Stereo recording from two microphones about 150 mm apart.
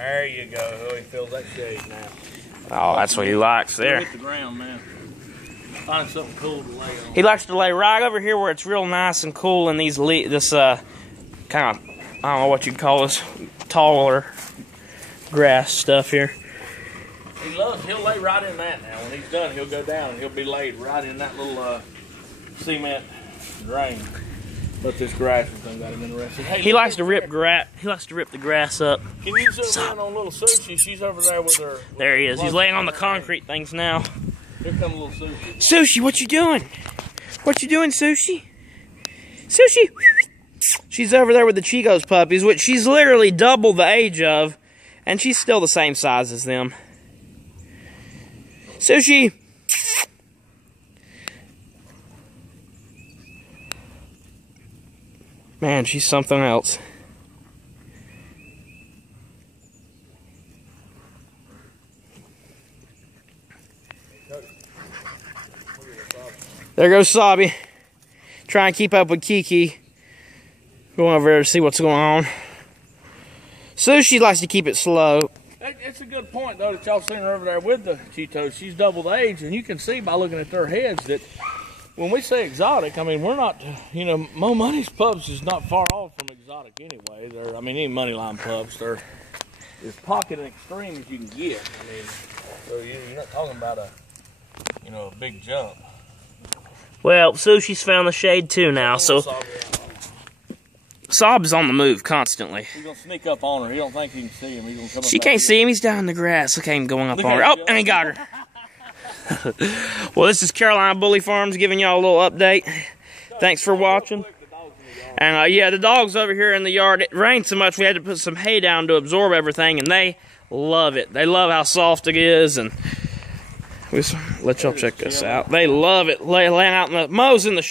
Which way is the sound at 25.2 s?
20° left (ahead or behind).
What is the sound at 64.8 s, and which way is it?
Speech, 30° right (ahead or behind).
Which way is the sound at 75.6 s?
55° right (ahead or behind).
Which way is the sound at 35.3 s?
10° right (ahead or behind).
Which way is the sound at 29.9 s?
55° right (ahead or behind).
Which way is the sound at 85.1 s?
45° right (ahead or behind).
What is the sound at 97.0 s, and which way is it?
Speech, 5° left (ahead or behind).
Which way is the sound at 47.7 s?
5° right (ahead or behind).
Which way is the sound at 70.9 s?
10° right (ahead or behind).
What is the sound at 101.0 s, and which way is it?
Speech, 5° right (ahead or behind).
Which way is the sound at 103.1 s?
40° left (ahead or behind).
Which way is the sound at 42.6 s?
5° right (ahead or behind).